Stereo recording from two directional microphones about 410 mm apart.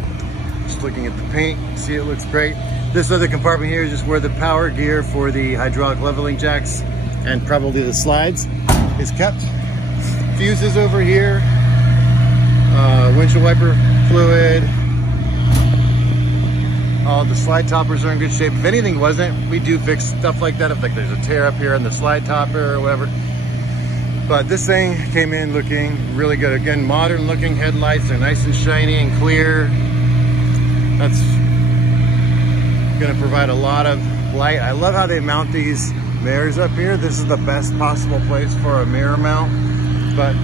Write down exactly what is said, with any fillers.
Just looking at the paint, see it looks great. This other compartment here is just where the power gear for the hydraulic leveling jacks and probably the slides is kept. Fuses over here, uh, windshield wiper fluid. All the slide toppers are in good shape. If anything wasn't, we do fix stuff like that. If like there's a tear up here on the slide topper or whatever. But this thing came in looking really good. Again, modern looking headlights. They're nice and shiny and clear. That's gonna provide a lot of light. I love how they mount these mirrors up here. This is the best possible place for a mirror mount. But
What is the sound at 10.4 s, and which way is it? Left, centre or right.
Speech, centre.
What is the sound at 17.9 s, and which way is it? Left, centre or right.
Speech, right.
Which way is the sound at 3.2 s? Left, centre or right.
Centre.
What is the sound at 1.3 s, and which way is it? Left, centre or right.
Speech, right.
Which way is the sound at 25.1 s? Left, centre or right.
Right.